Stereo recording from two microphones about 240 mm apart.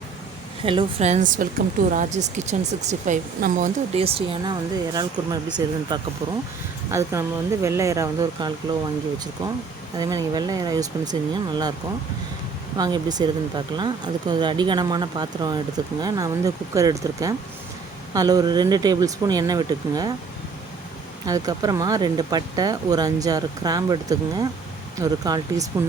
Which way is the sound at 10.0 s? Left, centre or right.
Centre.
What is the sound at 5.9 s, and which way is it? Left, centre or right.
Speech, centre.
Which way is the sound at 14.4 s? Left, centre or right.
Centre.